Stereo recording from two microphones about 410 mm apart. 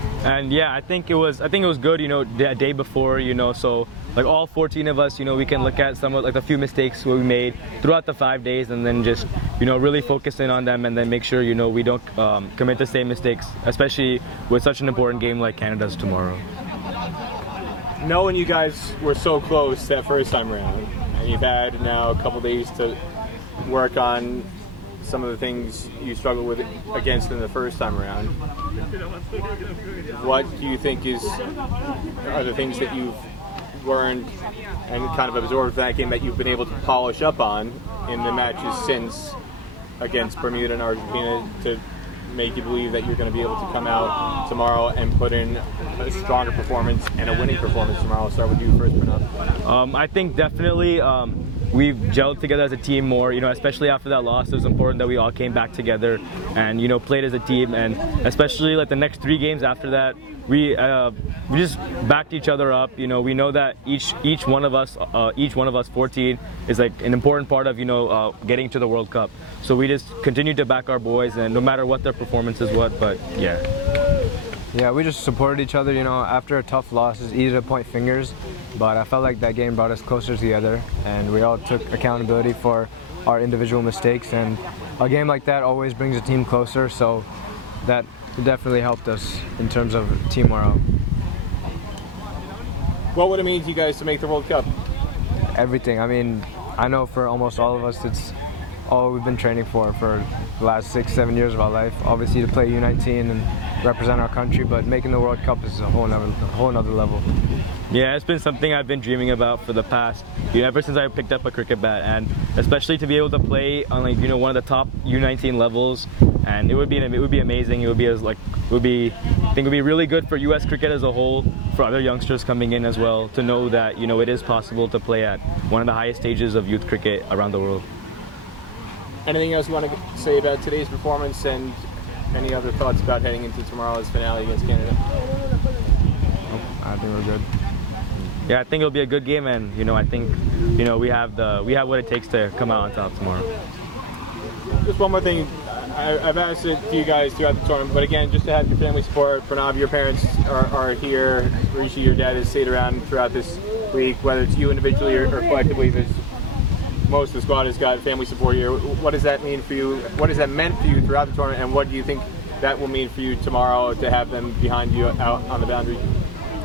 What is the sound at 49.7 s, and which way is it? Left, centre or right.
Speech, right.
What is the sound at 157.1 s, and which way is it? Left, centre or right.
Speech, centre.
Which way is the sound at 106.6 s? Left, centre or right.
Left.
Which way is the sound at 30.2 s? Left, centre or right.
Centre.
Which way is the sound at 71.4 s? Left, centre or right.
Right.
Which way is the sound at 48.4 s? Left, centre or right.
Centre.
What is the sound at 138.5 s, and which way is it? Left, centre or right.
Speech, right.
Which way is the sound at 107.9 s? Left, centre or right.
Right.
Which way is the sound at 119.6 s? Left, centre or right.
Right.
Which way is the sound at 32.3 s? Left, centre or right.
Centre.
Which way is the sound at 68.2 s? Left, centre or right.
Right.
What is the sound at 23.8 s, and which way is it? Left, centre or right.
Speech, centre.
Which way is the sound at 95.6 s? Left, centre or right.
Left.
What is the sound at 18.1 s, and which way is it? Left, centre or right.
Speech, centre.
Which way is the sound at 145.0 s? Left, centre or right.
Centre.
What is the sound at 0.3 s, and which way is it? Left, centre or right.
Speech, right.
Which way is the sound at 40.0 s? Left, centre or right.
Centre.